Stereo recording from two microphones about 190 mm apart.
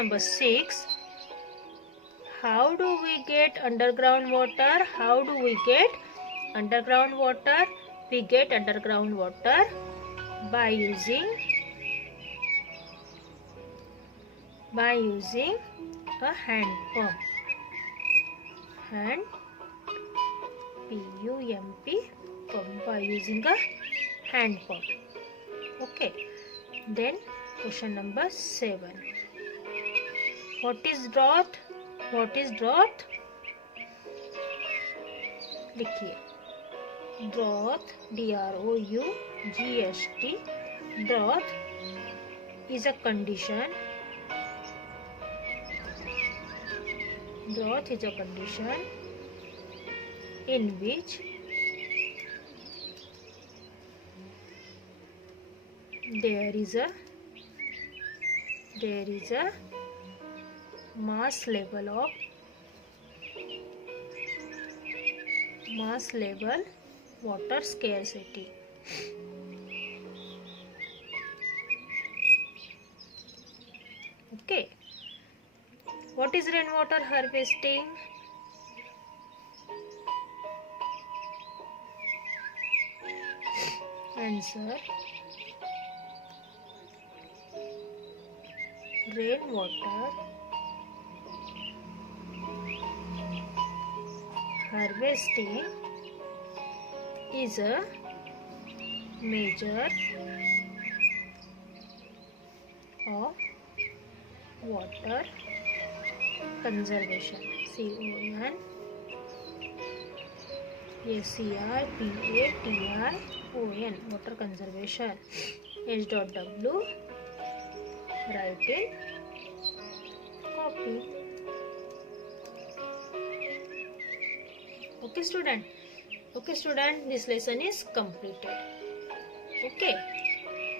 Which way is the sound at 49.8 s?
35° right (ahead or behind).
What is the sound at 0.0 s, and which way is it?
A woman's voice, 55° left (ahead or behind).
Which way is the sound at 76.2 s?
55° left (ahead or behind).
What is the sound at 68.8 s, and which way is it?
Music, 60° left (ahead or behind).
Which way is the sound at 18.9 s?
55° left (ahead or behind).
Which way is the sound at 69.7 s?
35° right (ahead or behind).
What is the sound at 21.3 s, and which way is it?
Speech, 55° left (ahead or behind).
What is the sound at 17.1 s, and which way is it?
Frog, 35° right (ahead or behind).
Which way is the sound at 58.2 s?
35° right (ahead or behind).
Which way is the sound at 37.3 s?
50° left (ahead or behind).